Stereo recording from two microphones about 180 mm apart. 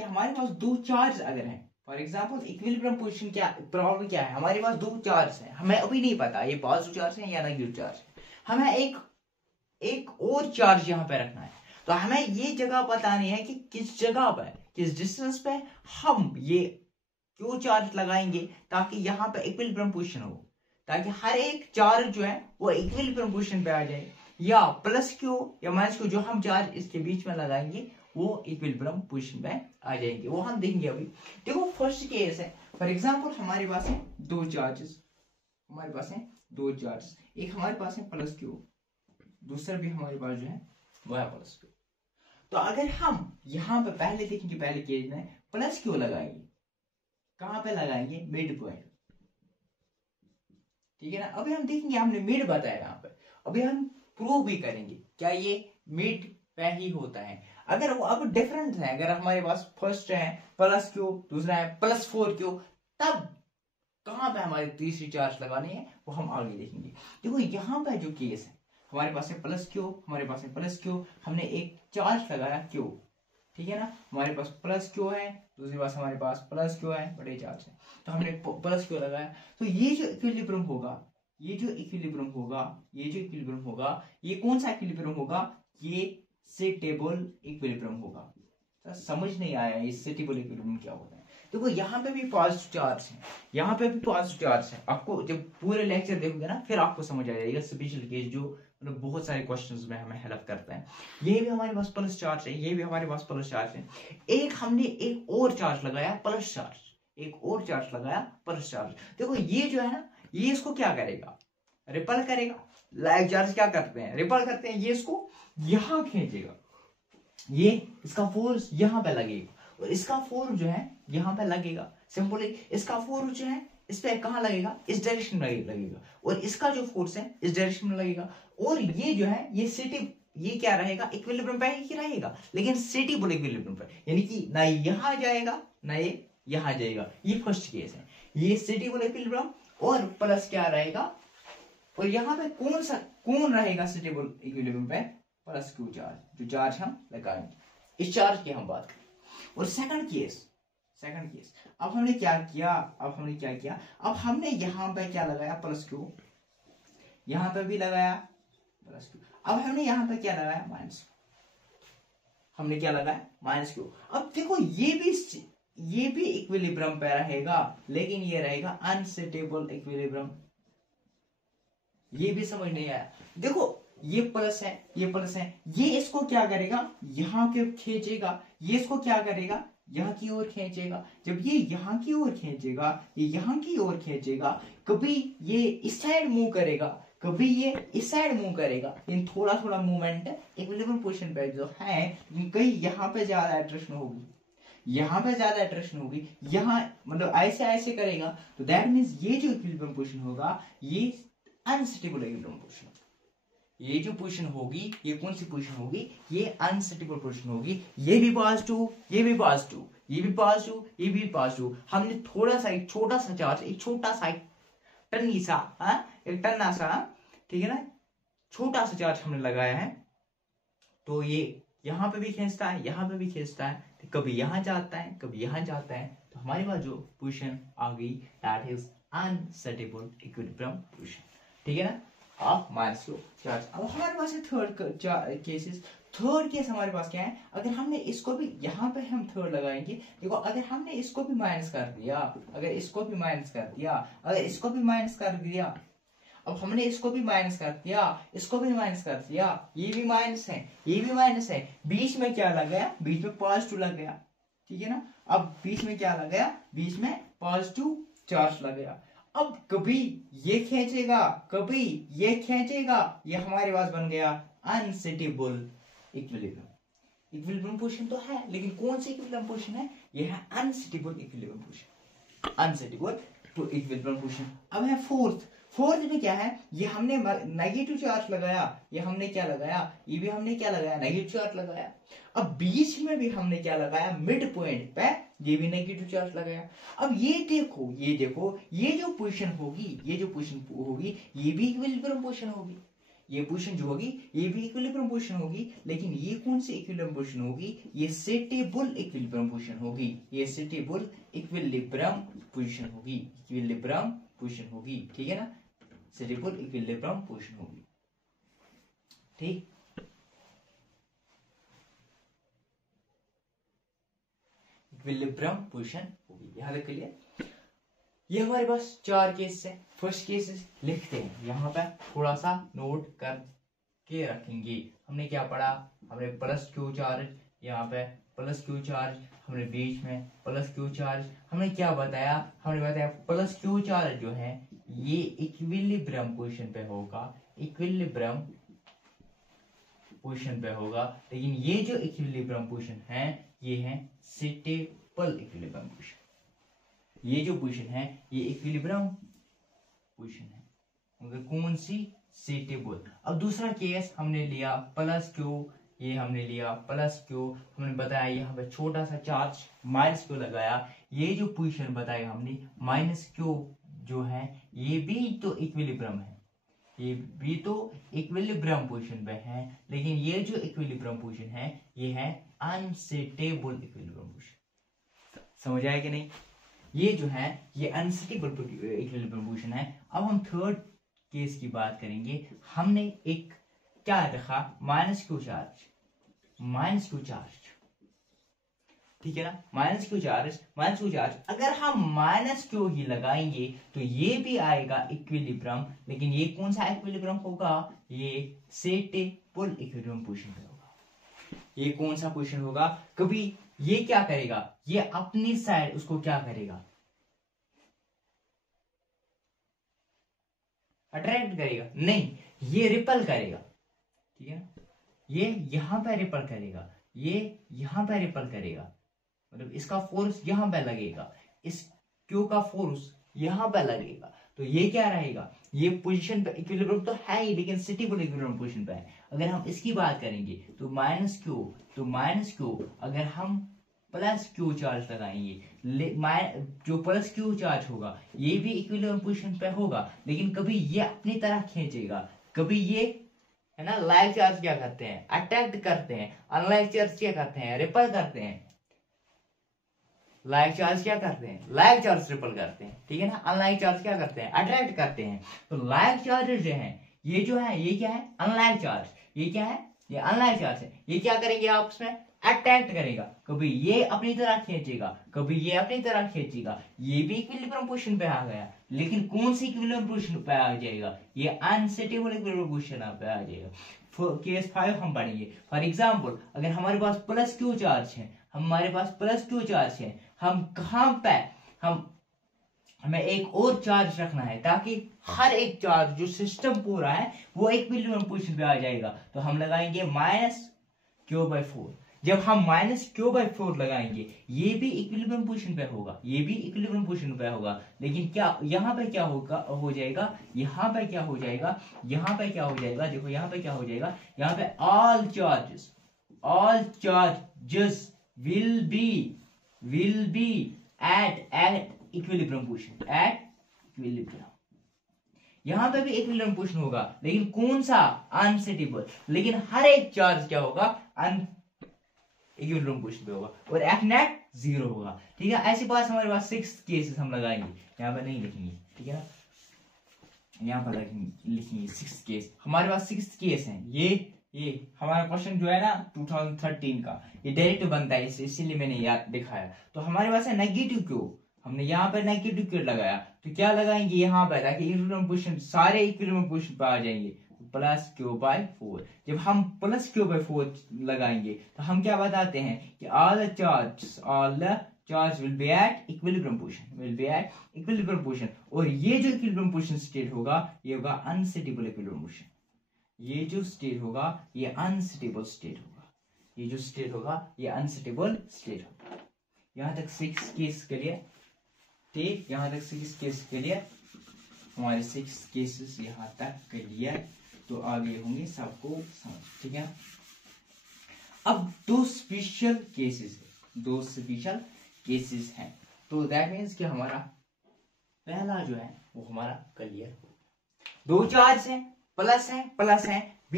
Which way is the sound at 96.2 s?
Centre (ahead or behind).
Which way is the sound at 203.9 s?
30° right (ahead or behind).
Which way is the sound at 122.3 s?
Centre (ahead or behind).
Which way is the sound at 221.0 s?
Centre (ahead or behind).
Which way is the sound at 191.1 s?
25° right (ahead or behind).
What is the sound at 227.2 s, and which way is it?
Speech, 5° left (ahead or behind).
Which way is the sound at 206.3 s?
20° right (ahead or behind).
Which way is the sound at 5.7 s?
Centre (ahead or behind).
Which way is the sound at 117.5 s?
5° right (ahead or behind).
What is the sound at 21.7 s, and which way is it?
Speech, 5° left (ahead or behind).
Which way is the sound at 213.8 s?
Centre (ahead or behind).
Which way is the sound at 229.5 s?
Centre (ahead or behind).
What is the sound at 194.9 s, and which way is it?
Speech, 25° right (ahead or behind).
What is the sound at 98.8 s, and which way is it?
Speech, 5° left (ahead or behind).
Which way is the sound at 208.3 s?
Centre (ahead or behind).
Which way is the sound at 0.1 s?
25° right (ahead or behind).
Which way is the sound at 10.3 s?
Centre (ahead or behind).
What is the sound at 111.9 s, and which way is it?
Speech, 5° left (ahead or behind).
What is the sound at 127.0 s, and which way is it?
A woman's voice, 5° left (ahead or behind).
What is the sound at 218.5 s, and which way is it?
Speech, 5° left (ahead or behind).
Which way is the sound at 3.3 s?
20° right (ahead or behind).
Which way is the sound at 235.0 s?
20° right (ahead or behind).